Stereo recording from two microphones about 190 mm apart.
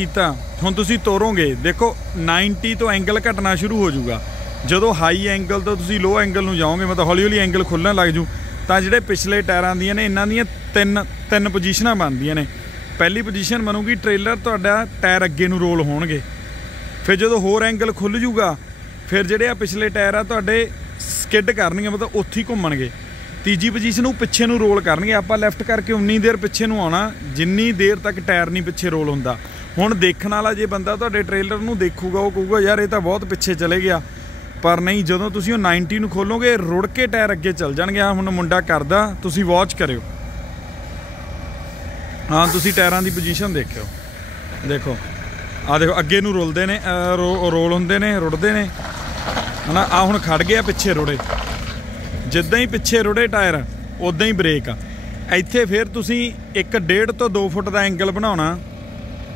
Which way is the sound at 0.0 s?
10° right (ahead or behind).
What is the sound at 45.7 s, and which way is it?
Speech, centre (ahead or behind).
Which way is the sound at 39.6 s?
10° right (ahead or behind).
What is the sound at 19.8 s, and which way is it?
Speech, 5° right (ahead or behind).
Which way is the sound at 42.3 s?
15° right (ahead or behind).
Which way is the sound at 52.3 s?
Centre (ahead or behind).